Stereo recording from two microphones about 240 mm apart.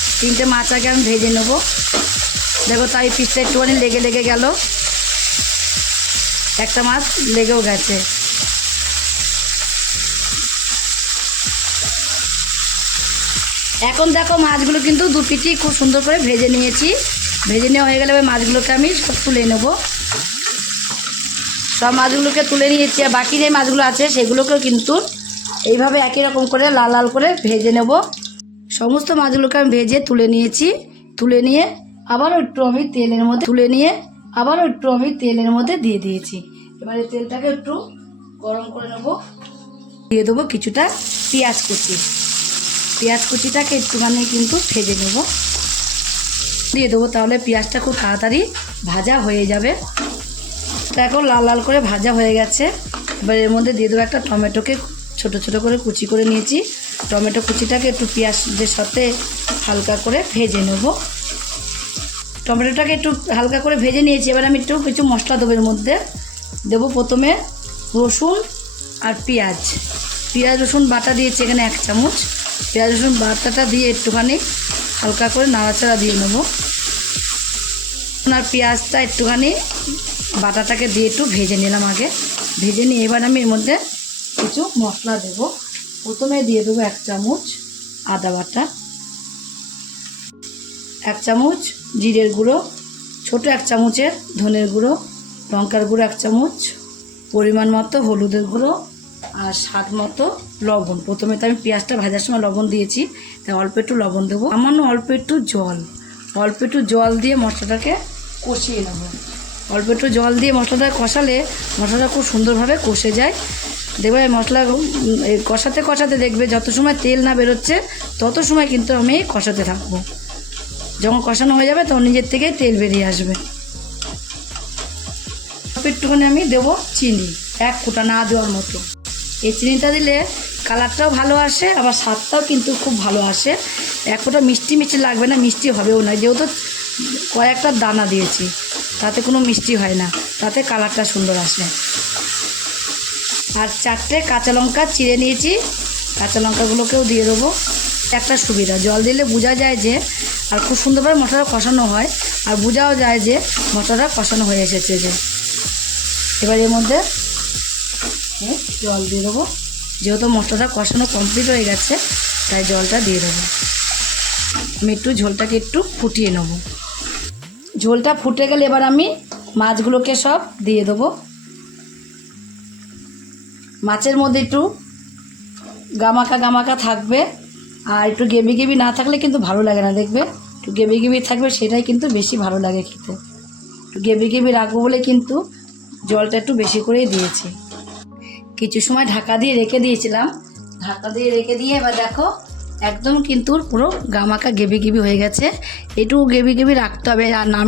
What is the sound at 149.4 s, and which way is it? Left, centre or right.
Speech, left.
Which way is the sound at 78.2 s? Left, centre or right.
Left.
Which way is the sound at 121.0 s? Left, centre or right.
Left.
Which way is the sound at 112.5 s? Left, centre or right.
Left.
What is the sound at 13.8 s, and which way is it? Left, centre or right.
Speech, left.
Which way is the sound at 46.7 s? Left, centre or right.
Left.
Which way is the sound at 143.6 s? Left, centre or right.
Left.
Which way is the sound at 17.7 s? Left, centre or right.
Left.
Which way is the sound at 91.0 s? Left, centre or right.
Left.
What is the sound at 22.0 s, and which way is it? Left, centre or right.
Speech, centre.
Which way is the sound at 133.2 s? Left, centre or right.
Left.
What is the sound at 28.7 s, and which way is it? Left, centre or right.
Speech, left.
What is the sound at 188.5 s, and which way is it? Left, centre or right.
A woman's voice, left.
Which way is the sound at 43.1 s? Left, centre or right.
Left.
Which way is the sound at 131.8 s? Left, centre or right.
Left.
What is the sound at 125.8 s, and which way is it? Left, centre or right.
Speech, left.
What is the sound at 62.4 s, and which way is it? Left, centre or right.
Speech, left.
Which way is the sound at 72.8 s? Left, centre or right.
Left.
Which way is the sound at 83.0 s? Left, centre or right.
Left.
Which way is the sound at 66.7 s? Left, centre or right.
Left.